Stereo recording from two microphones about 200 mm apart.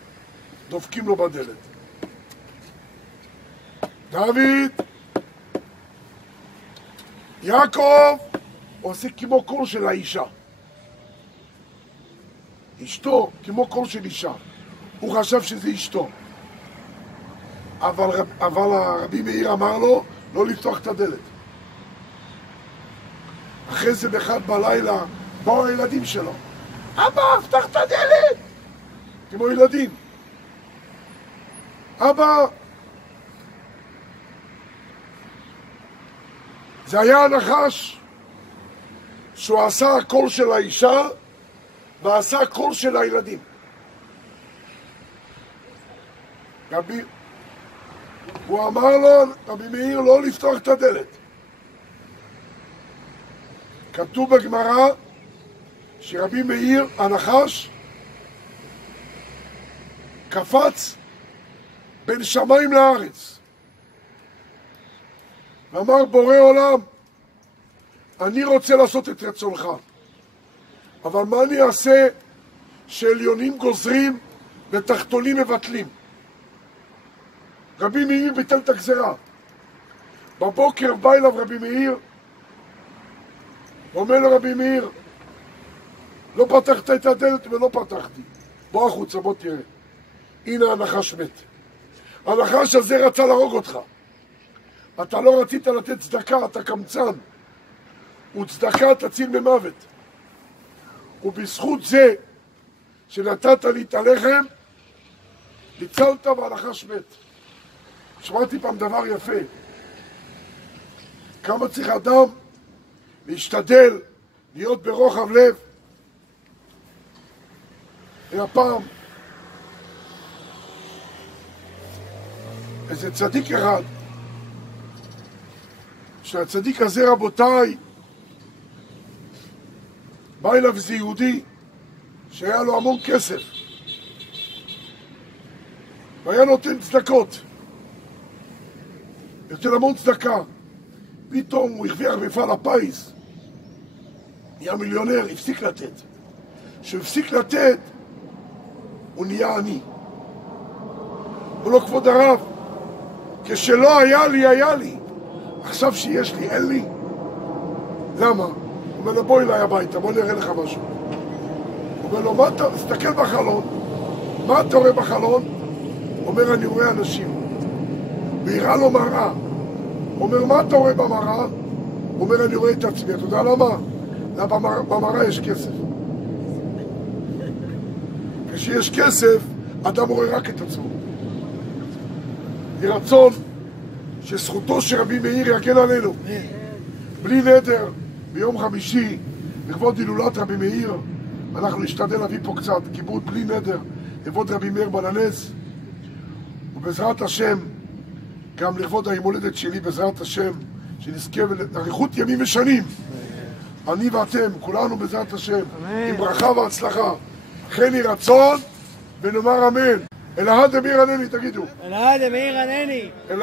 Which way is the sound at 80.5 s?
5° right (ahead or behind).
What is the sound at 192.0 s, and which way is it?
Speech, 25° left (ahead or behind).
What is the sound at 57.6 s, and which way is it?
Vehicle, 45° right (ahead or behind).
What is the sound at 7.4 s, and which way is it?
Speech, centre (ahead or behind).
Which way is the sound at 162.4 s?
5° right (ahead or behind).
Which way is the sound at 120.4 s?
30° left (ahead or behind).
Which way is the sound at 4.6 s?
10° left (ahead or behind).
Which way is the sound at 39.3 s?
Centre (ahead or behind).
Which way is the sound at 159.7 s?
Centre (ahead or behind).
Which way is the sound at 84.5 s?
30° left (ahead or behind).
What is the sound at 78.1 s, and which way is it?
Speech, 25° left (ahead or behind).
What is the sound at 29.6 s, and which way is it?
A man's voice, 5° right (ahead or behind).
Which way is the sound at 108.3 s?
25° left (ahead or behind).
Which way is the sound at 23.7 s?
Centre (ahead or behind).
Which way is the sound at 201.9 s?
Centre (ahead or behind).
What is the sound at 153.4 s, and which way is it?
A man's voice, 5° right (ahead or behind).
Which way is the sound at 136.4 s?
5° right (ahead or behind).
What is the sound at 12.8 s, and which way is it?
Speech, 5° right (ahead or behind).